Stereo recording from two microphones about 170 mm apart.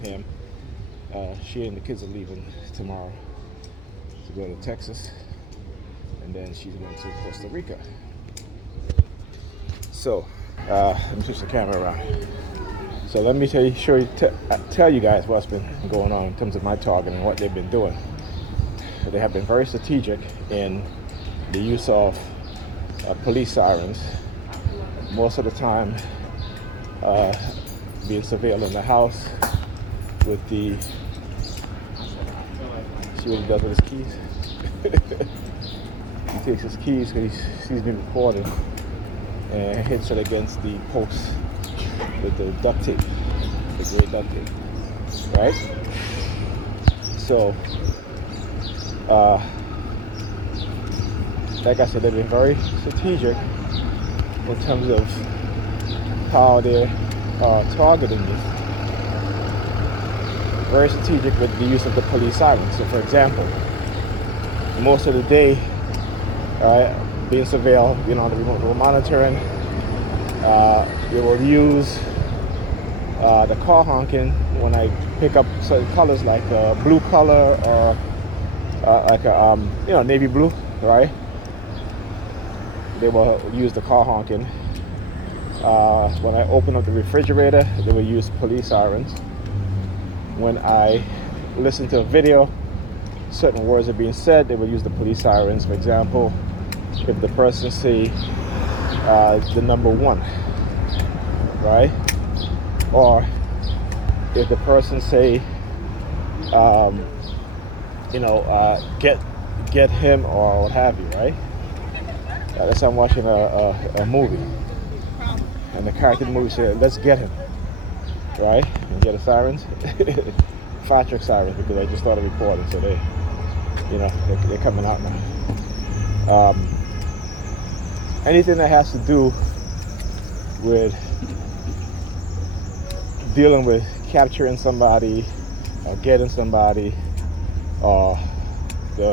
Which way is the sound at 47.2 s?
60° right (ahead or behind).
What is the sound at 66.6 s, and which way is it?
Speech, 50° right (ahead or behind).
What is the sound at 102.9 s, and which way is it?
Speech, 55° right (ahead or behind).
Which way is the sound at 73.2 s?
55° right (ahead or behind).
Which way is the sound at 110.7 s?
50° right (ahead or behind).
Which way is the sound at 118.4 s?
55° right (ahead or behind).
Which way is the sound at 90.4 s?
55° right (ahead or behind).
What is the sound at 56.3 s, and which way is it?
Speech, 55° right (ahead or behind).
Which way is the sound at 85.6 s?
55° right (ahead or behind).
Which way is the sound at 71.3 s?
50° right (ahead or behind).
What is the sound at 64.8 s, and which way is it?
Speech, 50° right (ahead or behind).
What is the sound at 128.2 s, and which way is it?
Speech, 55° right (ahead or behind).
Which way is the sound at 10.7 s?
30° right (ahead or behind).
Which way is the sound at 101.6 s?
55° right (ahead or behind).